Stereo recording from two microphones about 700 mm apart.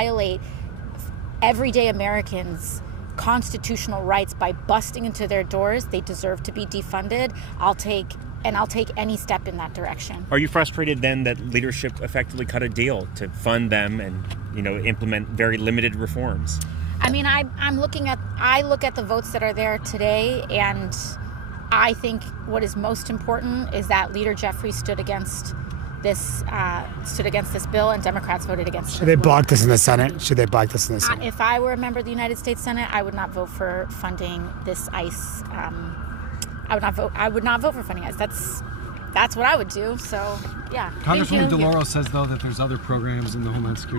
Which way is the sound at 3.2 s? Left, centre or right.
Right.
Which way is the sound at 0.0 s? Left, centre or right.
Right.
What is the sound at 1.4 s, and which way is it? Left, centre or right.
Speech, right.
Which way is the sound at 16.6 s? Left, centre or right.
Right.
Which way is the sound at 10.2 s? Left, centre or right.
Centre.